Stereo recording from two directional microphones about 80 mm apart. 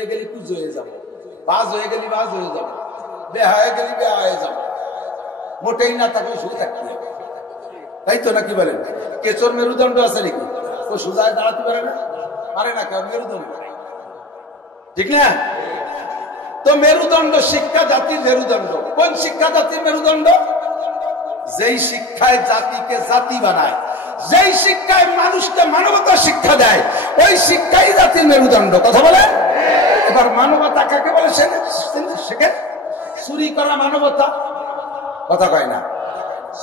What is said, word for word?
গেলে কুজ হয়ে যাব, বাজ হয়ে গেলে বাজ হয়ে যাব, বেহা হয়ে গেলে বেহা হয়ে যাব, মোটেই না থাকলে শুধু থাকতে হবে, তাই তো নাকি বলেন? কেচোর মেরুদণ্ড আছে নাকি? ও সোজায় দাঁড়াতে পারে না, পারে না, কেউ মেরুদণ্ড, ঠিক না? তো মেরুদণ্ড শিক্ষা জাতির মেরুদণ্ড। কোন শিক্ষা জাতির মেরুদণ্ড? যেই শিক্ষায় জাতিকে জাতি বানায়, যেই শিক্ষায় মানুষকে মানবতা শিক্ষা দেয়, ওই শিক্ষাই জাতির মেরুদণ্ড। কথা বলে? এবার মানবতা কাকে বলে শেখে? চুরি করা মানবতা? কথা কয় না।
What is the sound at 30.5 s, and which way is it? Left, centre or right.
A man's voice, right.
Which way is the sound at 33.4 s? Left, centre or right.
Right.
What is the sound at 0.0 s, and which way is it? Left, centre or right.
A man's voice, right.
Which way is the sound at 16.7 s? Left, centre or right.
Right.